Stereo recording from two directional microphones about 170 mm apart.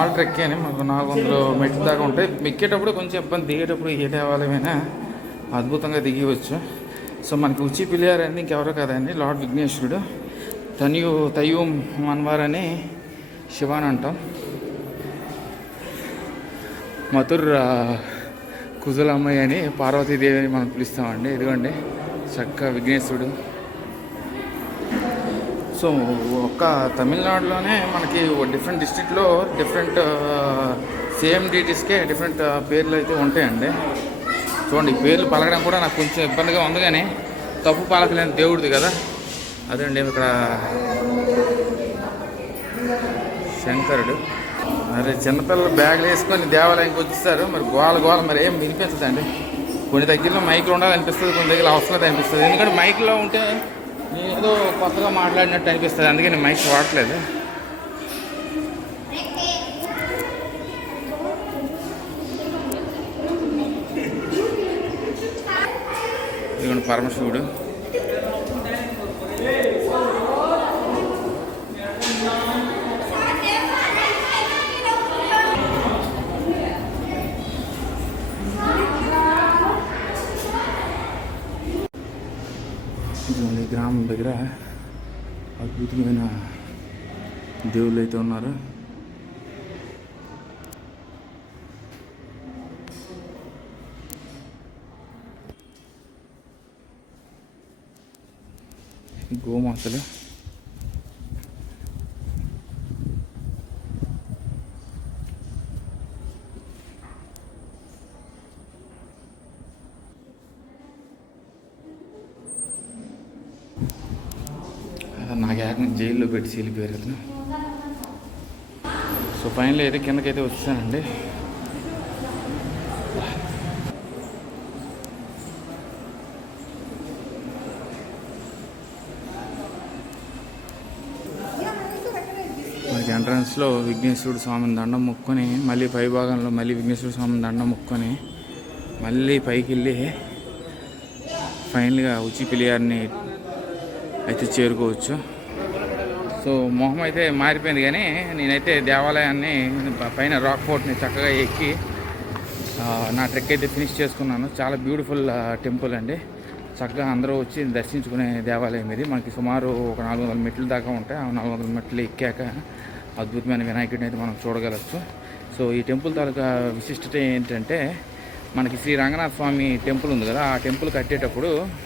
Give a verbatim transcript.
నాలుగు ట్రెక్ అని మాకు నాలుగు వందలు మెట్లు దాకా ఉంటాయి. ఎక్కేటప్పుడు కొంచెం ఇబ్బంది, దిగేటప్పుడు ఏ దేవాలయమైనా అద్భుతంగా దిగివచ్చు. సో మనకి ఉచి పిలియారు అని ఇంకెవరో కదండి, లార్డ్ విఘ్నేశ్వరుడు. తనియు తయ్యూ మన్వారని శివాన్ అంటాం. మధుర్ కుజలమ్మాయి అని పార్వతీదేవిని మనం పిలుస్తామండి. ఇదిగోండి చక్కగా విఘ్నేశ్వరుడు. సో ఒక్క తమిళనాడులోనే మనకి డిఫరెంట్ డిస్ట్రిక్ట్లో డిఫరెంట్ సేమ్ డీటీస్కే డిఫరెంట్ పేర్లు అయితే ఉంటాయండి. చూడండి, పేర్లు పలకడం కూడా నాకు కొంచెం ఇబ్బందిగా ఉంది, కానీ తప్పు పలకలేని దేవుడిది కదా. అదండి ఇక్కడ శంకరుడు. మరి చిన్నపిల్లలు బ్యాగులు వేసుకొని దేవాలయంకి వచ్చేస్తారు. మరి గోల గోల మరి ఏం వినిపించదండి. కొన్ని దగ్గరలో మైకులు ఉండాలనిపిస్తుంది, కొన్ని దగ్గర అవసరం అనిపిస్తుంది. ఎందుకంటే మైక్లో ఉంటే నేను ఏదో కొత్తగా మాట్లాడినట్టు అనిపిస్తుంది, అందుకే నేను మైక్ వాడట్లేదు. ఇదిగోండి పరమశివుడు. ఇదిగోండి గ్రామం దగ్గర అద్భుతమైన దేవుళ్ళు అయితే ఉన్నారు. గోమాతలు. నాకు యాక్ని జైల్లో పెట్టి వెళ్ళిపోయారు కదా. సో ఫైనల్ అయితే కిందకైతే వచ్చానండి. మనకి ఎంట్రన్స్లో విఘ్నేశ్వరుడు స్వామిని దండం మొక్కుని, మళ్ళీ పై భాగంలో మళ్ళీ విఘ్నేశ్వరుడు స్వామిని దండం మొక్కుని మళ్ళీ పైకి వెళ్ళి ఫైనల్గా ఉచి పిలియార్ని అయితే చేరుకోవచ్చు. సో మొహం అయితే మారిపోయింది, కానీ నేనైతే దేవాలయాన్ని పైన రాక్ ఫోర్ట్ని చక్కగా ఎక్కి నా ట్రెక్ అయితే ఫినిష్ చేసుకున్నాను. చాలా బ్యూటిఫుల్ టెంపుల్ అండి. చక్కగా అందరూ వచ్చి దర్శించుకునే దేవాలయం ఇది. మనకి సుమారు ఒక నాలుగు వందల మెట్లు దాకా ఉంటాయి. ఆ నాలుగు వందల మెట్లు ఎక్కాక అద్భుతమైన వినాయకుడిని అయితే మనం చూడగలచ్చు. సో ఈ టెంపుల్ తాలూకా విశిష్టత ఏంటంటే, మనకి శ్రీ రంగనాథ స్వామి టెంపుల్ ఉంది కదా, ఆ టెంపుల్ కట్టేటప్పుడు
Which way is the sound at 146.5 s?
5° right (ahead or behind).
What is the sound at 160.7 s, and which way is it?
Speech, centre (ahead or behind).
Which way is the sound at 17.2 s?
5° right (ahead or behind).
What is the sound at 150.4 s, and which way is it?
Speech, 5° right (ahead or behind).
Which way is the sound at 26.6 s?
15° right (ahead or behind).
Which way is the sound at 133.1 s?
10° right (ahead or behind).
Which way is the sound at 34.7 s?
10° right (ahead or behind).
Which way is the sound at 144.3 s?
5° right (ahead or behind).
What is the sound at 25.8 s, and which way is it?
A man's voice, 5° right (ahead or behind).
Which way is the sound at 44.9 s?
10° right (ahead or behind).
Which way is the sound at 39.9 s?
5° right (ahead or behind).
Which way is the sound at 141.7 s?
5° right (ahead or behind).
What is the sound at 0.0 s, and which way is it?
A man's voice, 10° right (ahead or behind).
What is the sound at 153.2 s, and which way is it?
Speech, centre (ahead or behind).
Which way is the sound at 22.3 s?
Centre (ahead or behind).